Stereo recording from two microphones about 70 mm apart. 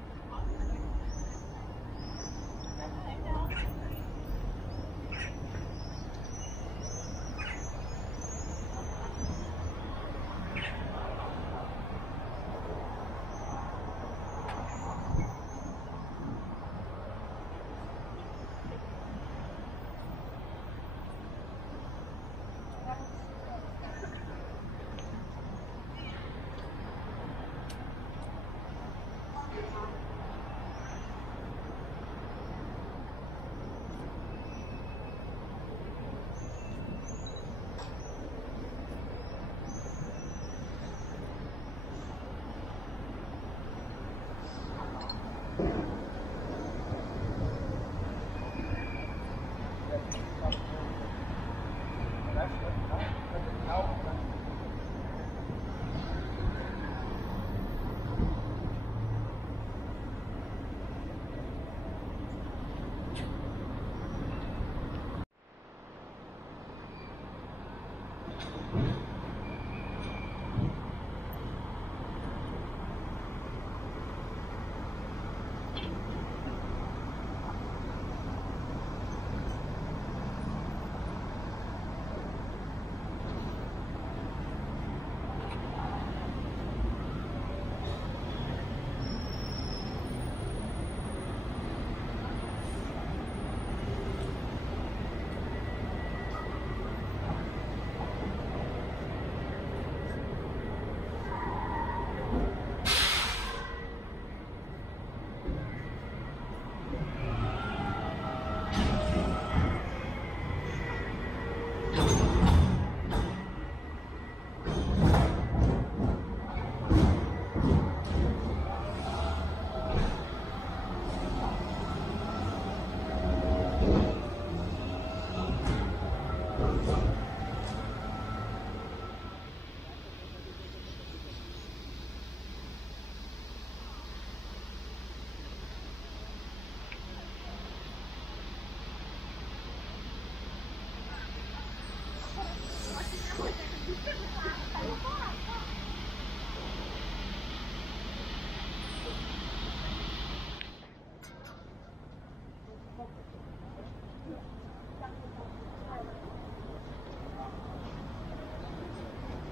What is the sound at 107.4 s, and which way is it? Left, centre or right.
Vehicle, centre.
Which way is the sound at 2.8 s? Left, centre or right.
Centre.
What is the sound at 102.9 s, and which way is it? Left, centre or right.
Vehicle, right.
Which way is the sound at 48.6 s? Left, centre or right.
Left.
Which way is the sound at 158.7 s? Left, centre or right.
Centre.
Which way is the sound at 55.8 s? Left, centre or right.
Right.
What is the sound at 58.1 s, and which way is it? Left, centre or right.
Vehicle, right.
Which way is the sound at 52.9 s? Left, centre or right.
Centre.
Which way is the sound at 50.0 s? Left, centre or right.
Left.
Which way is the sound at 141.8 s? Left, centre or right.
Left.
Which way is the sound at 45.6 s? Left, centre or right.
Left.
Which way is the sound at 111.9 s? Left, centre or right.
Centre.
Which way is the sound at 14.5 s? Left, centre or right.
Centre.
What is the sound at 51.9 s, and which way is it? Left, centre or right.
Vehicle, left.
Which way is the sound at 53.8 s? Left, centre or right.
Centre.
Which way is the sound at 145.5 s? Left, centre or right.
Centre.